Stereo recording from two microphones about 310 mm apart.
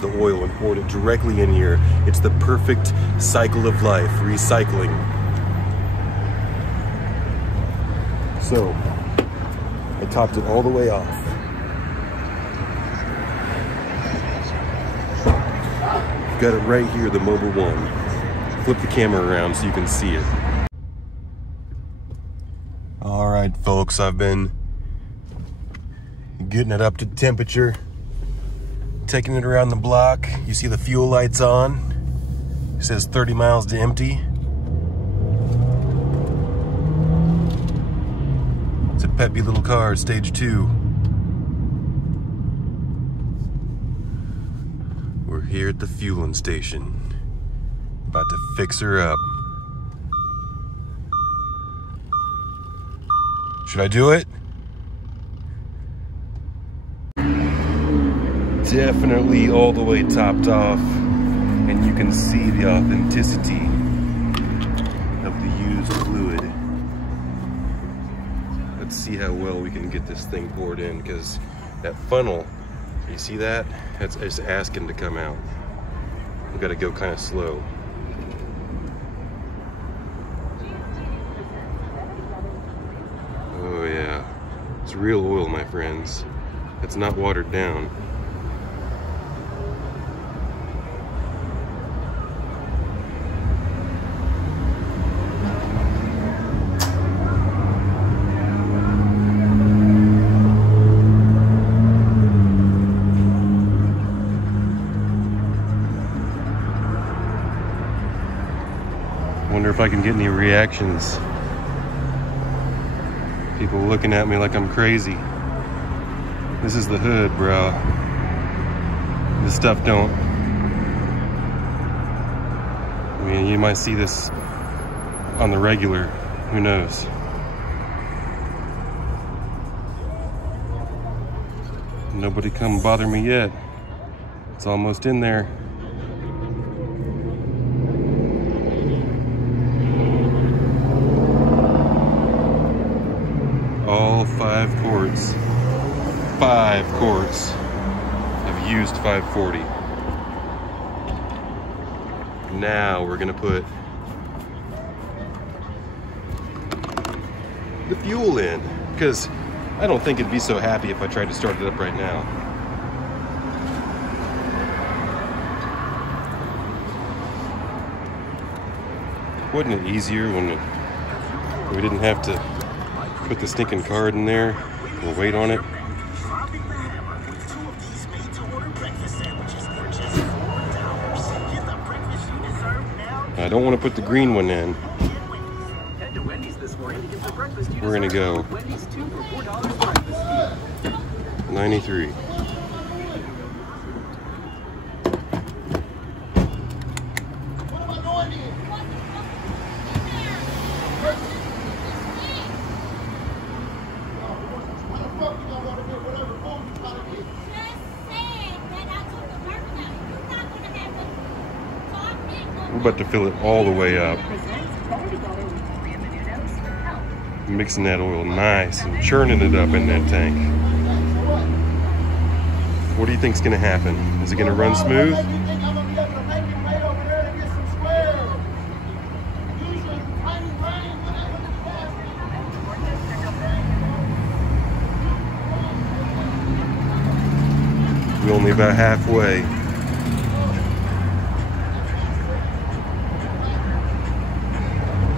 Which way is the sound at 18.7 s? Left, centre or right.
Centre.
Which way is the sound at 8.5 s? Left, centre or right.
Centre.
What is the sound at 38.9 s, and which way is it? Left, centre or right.
Speech, centre.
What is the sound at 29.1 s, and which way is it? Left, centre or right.
Speech, centre.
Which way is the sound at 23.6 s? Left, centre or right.
Centre.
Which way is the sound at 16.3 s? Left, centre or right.
Centre.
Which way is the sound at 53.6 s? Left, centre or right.
Centre.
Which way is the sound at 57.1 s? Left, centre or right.
Right.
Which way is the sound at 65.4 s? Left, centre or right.
Centre.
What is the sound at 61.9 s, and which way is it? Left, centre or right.
Speech, centre.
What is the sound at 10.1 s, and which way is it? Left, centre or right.
Speech, centre.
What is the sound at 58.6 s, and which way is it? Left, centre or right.
Speech, centre.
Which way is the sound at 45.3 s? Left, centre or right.
Centre.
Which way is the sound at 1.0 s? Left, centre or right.
Centre.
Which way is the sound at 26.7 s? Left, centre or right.
Centre.